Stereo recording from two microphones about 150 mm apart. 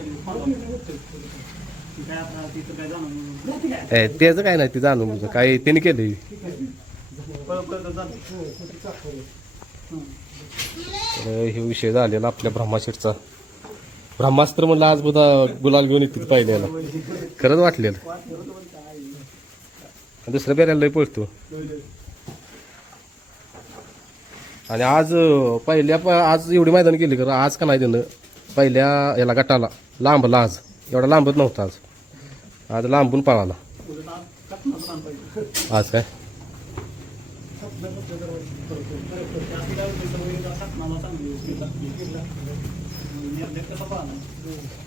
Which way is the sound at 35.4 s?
15° right (ahead or behind).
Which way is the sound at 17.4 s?
20° right (ahead or behind).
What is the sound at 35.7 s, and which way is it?
Speech, 30° right (ahead or behind).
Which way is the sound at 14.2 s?
35° right (ahead or behind).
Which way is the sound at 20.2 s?
Centre (ahead or behind).